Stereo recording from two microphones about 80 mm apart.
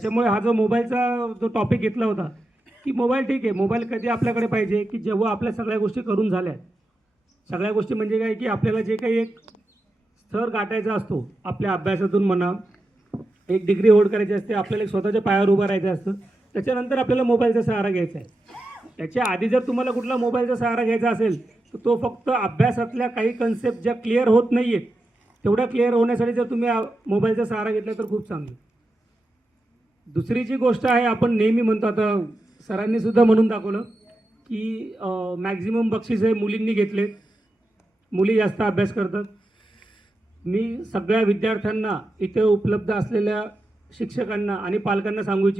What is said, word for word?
त्यामुळे हा जो मोबाईलचा जो टॉपिक घेतला होता की मोबाईल ठीक आहे, मोबाईल कधी आपल्याकडे पाहिजे की जेव्हा आपल्या सगळ्या गोष्टी करून झाल्या. सगळ्या गोष्टी म्हणजे काय की आपल्याला जे काही एक स्तर गाठायचा असतो आपल्या अभ्यासातून म्हणा, एक डिग्री होल्ड करायची असते, आपल्याला एक स्वतःच्या पायावर उभं राहायचं असतं, त्याच्यानंतर आपल्याला मोबाईलचा सहारा घ्यायचा आहे. त्याच्या आधी जर तुम्हाला कुठला मोबाईलचा सहारा घ्यायचा असेल तर तो फक्त अभ्यासातल्या काही कन्सेप्ट ज्या क्लिअर होत नाही आहेत तेवढ्या क्लिअर होण्यासाठी जर तुम्ही मोबाईलचा सहारा घेतला तर खूप चांगलं. दुसरी जी गोष्ट आहे, आपण नेहमी म्हणतो, आता सरांनी सुद्धा म्हणून दाखवलं की मॅक्झिमम बक्षीस हे मुलींनी घेतलेत, मुली जास्त अभ्यास करतात. मी सगळ्या विद्यार्थ्यांना, इथे उपलब्ध असलेल्या शिक्षकांना आणि पालकांना सांगू इच्छितो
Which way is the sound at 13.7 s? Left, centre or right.
Centre.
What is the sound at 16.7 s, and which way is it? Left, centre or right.
A man's voice, centre.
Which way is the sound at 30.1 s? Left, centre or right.
Centre.